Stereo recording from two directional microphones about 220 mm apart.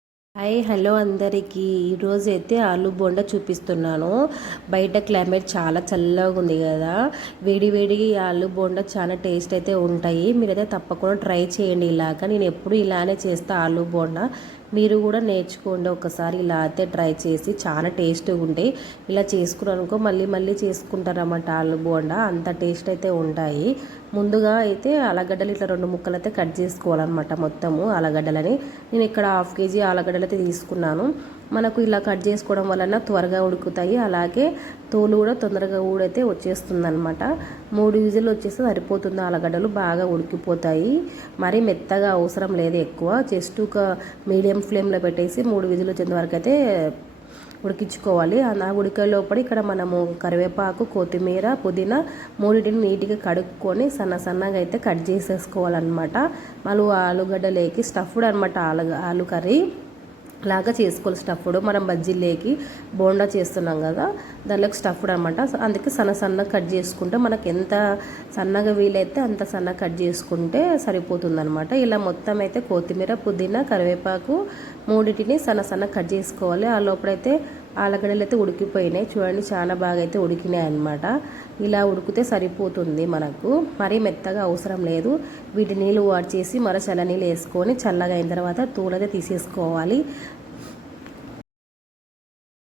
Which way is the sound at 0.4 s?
30° right (ahead or behind).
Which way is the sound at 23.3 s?
15° right (ahead or behind).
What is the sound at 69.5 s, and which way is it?
A woman's voice, 10° right (ahead or behind).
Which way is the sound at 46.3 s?
15° right (ahead or behind).